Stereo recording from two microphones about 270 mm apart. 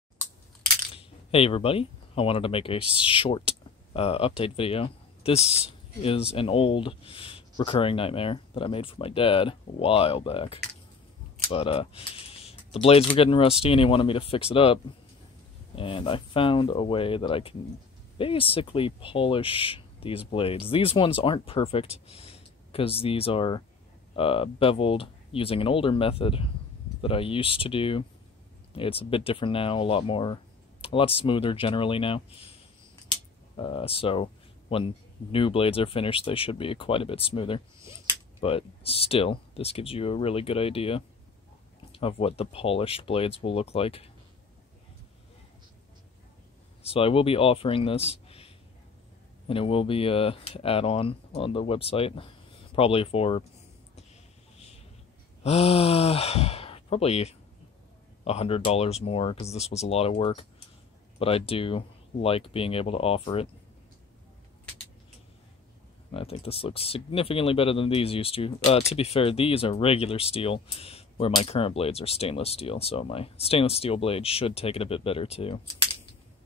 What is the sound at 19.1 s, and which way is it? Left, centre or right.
Speech, centre.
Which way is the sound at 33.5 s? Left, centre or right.
Centre.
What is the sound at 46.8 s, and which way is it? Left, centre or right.
Speech, left.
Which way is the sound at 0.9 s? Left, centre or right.
Left.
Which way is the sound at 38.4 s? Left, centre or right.
Left.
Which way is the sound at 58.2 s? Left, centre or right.
Left.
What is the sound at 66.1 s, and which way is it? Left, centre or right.
Speech, left.